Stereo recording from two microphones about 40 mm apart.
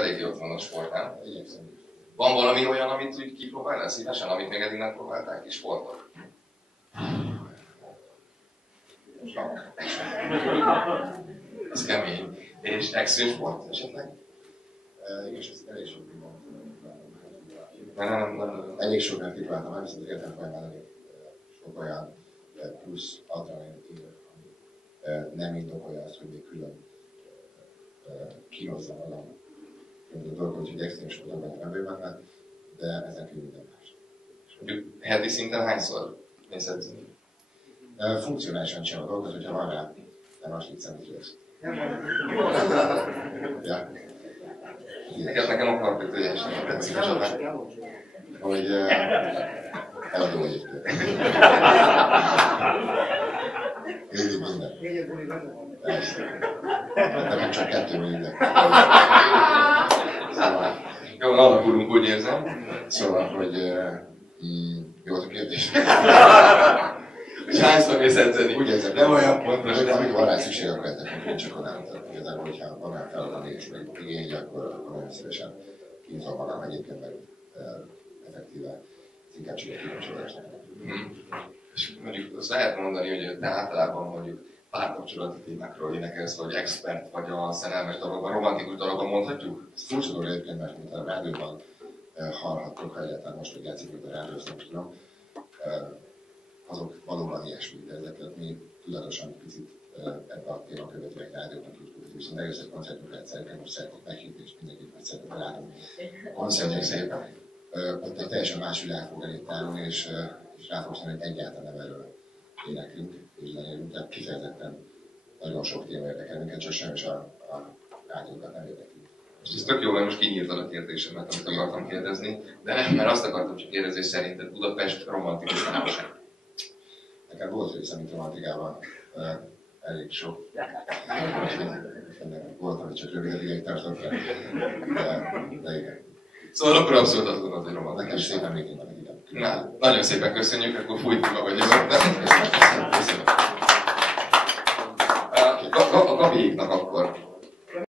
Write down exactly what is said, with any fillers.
Elég otthonos voltál. Van valami olyan, amit úgy kipróbálnál szívesen, amit még eddig nem próbáltál ki, sportok? Ez kemény. És extrém sport esetleg? Igen, ez elég sok minden. Elég sokat kipróbáltam, nem viszont egyetem folyamán elég sok olyan plusz adrenalin nem indokolja azt, hogy még külön kínozzam magam. A dolgok, hogy extrém sportokban nem bőven, de ezen kívül minden más. Mondjuk heti szinten hányszor mész edzeni? Funkcionálisan csinálom a dolgot, hogyha van rá, nem azt hiszem, hogy lesz. Ja. Neked nekem akarok, hogy teljesen tetszik a csatát. Hogy eladom egyébként. Mindig minden. Persze. De még csak kettő minden. Szóval... Jó, alakulunk, úgy érzem. Szóval, hogy... Mm, jó az a kérdés. És hányszor mész edzeni? Úgy érzem, nem olyan pontos, de amikor van rá szükség, akkor edzek, én csak onnan. Igazából, hogyha van rá feladat és meg igénye, akkor nagyon szívesen kínzom magam egyébként, meg effektíve inkább csak egy kikapcsolásnak. És mondjuk azt lehet mondani, hogy te általában mondjuk párkapcsolati témákról énekelsz, vagy expert vagy a szerelmes dologban, romantikus dologban mondhatjuk? Ez furcsa dolog egyébként, mert mint a rádióban hallhattok, ha egyáltalán most még játszik, mint a rádió, azt nem tudom. Azok valóban ilyesmi, de ezeket mi tudatosan picit ebben a témakörben egy rádióban tudjuk. Viszont először koncertünkre egyszerűen most szeretnék meghívni, és mindenkit meg szeretnék látni. Koncertjük szépen. Ott egy teljesen más világ fog elég tárulni, és, és rá fogsz tenni, hogy egyáltalán nem erről éneklünk és zenélünk. Tehát kifejezetten nagyon sok téma érdekel minket, csak sajnos a, a rádiókat nem érdekli. És ez tök jó, mert most kinyírtad a kérdésemet, amit akartam kérdezni, de nem, mert azt akartam csak kérdezni, hogy szerinted Budapest romantikus városa. Nekem volt részem, mint romantikában elég sok. Voltam, hogy csak rövid ideig tartott le, de, de igen. Szóval akkor abszolút azt gondolod, hogy romantikus. Nekem szépen még van, igen. Na, nagyon szépen köszönjük, akkor fújtunk, ahogy nyugodtan. A Gabiéknak akkor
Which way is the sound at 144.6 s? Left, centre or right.
Right.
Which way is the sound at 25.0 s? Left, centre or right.
Centre.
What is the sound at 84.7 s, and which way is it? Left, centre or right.
Speech, centre.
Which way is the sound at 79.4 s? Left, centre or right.
Right.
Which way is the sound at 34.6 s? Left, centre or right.
Centre.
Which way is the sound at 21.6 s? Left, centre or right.
Centre.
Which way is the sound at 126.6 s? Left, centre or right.
Centre.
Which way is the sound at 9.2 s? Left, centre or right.
Centre.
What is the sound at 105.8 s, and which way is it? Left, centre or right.
A man's voice, centre.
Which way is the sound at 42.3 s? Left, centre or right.
Centre.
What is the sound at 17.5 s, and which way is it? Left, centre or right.
A man's voice, centre.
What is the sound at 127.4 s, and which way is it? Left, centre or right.
Speech, centre.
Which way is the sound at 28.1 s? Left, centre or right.
Centre.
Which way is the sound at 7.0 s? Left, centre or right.
Centre.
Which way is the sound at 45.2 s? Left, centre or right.
Centre.